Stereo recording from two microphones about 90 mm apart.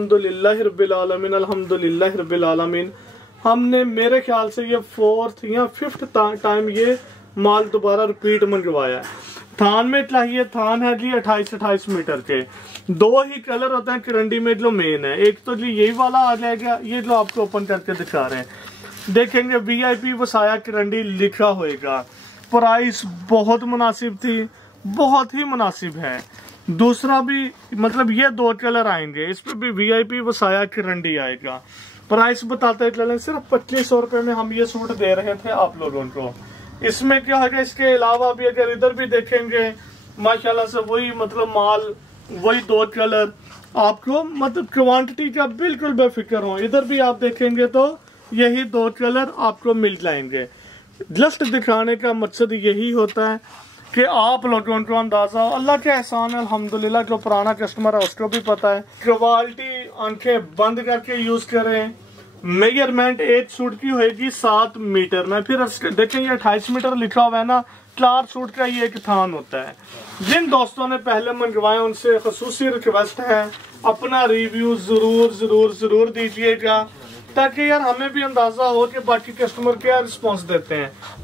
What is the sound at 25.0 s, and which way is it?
Speech, 35° left (ahead or behind).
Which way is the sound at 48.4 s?
20° left (ahead or behind).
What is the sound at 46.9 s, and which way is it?
Speech, 40° left (ahead or behind).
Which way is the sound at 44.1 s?
45° left (ahead or behind).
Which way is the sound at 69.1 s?
20° left (ahead or behind).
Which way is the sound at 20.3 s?
20° left (ahead or behind).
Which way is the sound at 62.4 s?
30° left (ahead or behind).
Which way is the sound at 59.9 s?
50° left (ahead or behind).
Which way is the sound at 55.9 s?
50° left (ahead or behind).